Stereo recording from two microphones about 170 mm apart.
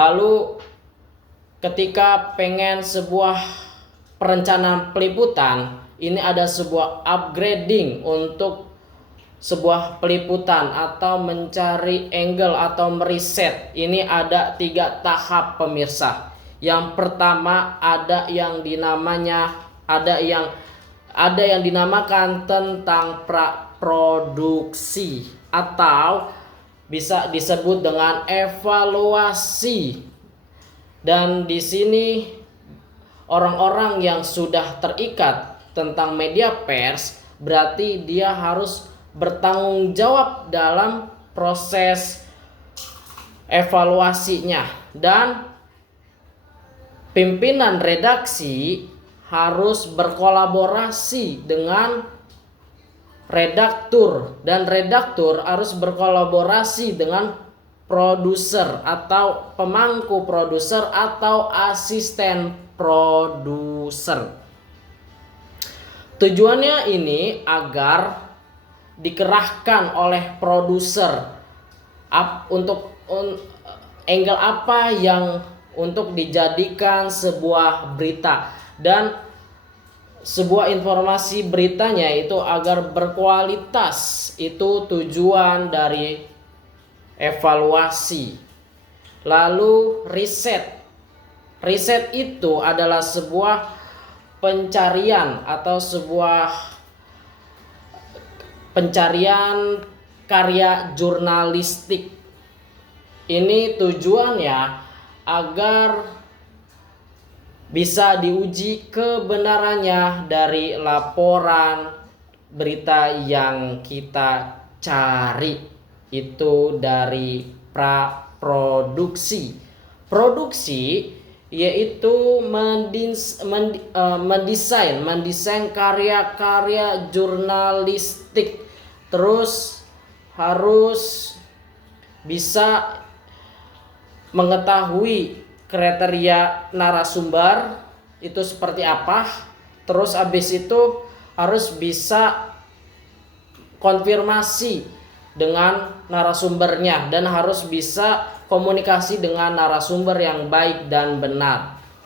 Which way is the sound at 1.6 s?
20° right (ahead or behind).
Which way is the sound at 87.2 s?
15° right (ahead or behind).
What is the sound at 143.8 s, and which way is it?
Speech, 20° right (ahead or behind).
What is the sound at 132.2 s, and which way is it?
Speech, 20° right (ahead or behind).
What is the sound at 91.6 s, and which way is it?
Speech, 20° right (ahead or behind).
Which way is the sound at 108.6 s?
20° right (ahead or behind).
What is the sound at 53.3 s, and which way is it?
Speech, 15° right (ahead or behind).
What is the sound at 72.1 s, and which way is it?
A man's voice, 20° right (ahead or behind).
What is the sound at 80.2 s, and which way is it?
Speech, 20° right (ahead or behind).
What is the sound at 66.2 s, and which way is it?
Speech, 20° right (ahead or behind).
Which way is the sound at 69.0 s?
20° right (ahead or behind).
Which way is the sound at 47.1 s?
20° right (ahead or behind).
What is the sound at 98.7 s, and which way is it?
Speech, 20° right (ahead or behind).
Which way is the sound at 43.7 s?
20° right (ahead or behind).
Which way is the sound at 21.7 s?
20° right (ahead or behind).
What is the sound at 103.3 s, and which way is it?
Speech, 20° right (ahead or behind).